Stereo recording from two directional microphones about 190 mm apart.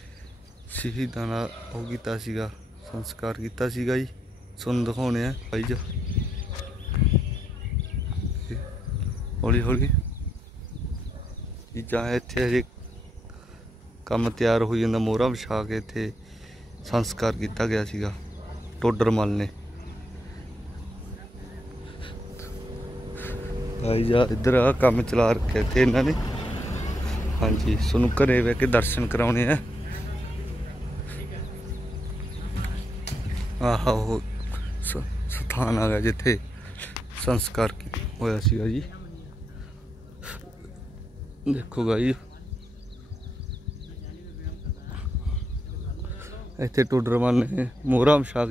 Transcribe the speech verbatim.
शहीदां दा ओह कीता सीगा संस्कार कीता सीगा जी तुहानूं दिखाउने आ भाई जी हौली हौली चीज़ां इत्थे हजे काम तैयार हो जांदा मोहरा विछा के इत्थे संस्कार किया गया सीगा टोडर मल ने भाई जा इधर आ काम चला रखे थे इन्होंने। हाँ जी सुनू घरे बह के दर्शन कराने हैं। आहो स्थान आ गया जिथे संस्कार होया सीगा जी। देखो भाई इत्थे टोडर मल ने मोहरा विछा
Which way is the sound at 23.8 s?
30° left (ahead or behind).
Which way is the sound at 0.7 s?
5° left (ahead or behind).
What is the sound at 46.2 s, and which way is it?
Speech, 15° right (ahead or behind).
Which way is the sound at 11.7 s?
10° left (ahead or behind).